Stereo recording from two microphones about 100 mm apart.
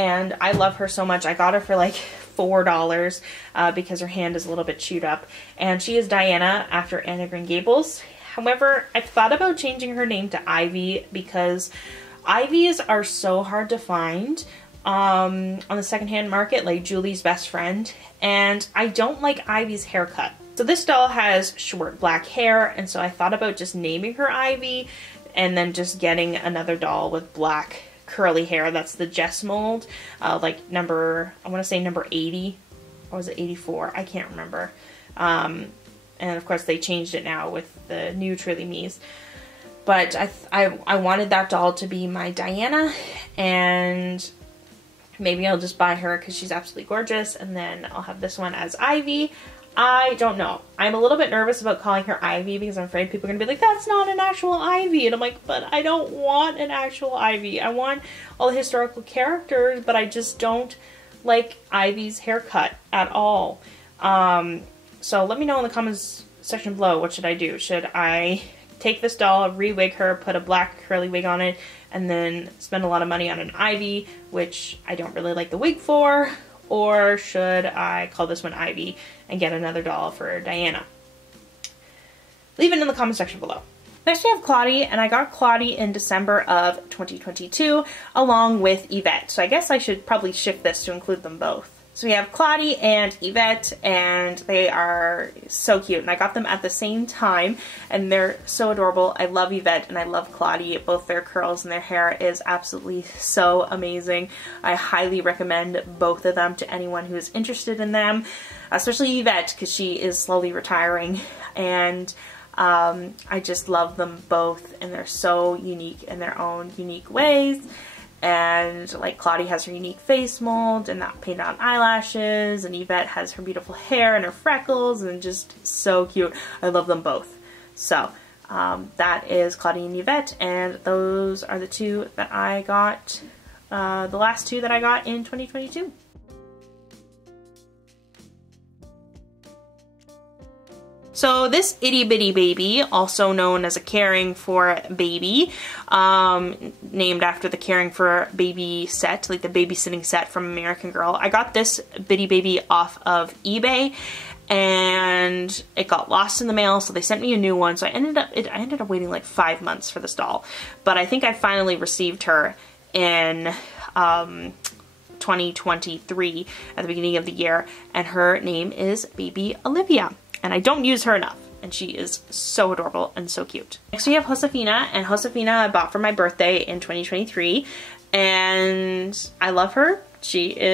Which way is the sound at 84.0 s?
15° left (ahead or behind).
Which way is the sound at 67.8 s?
5° right (ahead or behind).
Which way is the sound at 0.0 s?
10° left (ahead or behind).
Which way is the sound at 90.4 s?
15° left (ahead or behind).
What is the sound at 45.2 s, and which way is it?
Speech, 5° right (ahead or behind).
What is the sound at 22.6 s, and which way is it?
Speech, 5° right (ahead or behind).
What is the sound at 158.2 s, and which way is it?
Speech, 10° left (ahead or behind).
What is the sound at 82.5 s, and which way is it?
Speech, centre (ahead or behind).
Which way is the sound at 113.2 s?
20° left (ahead or behind).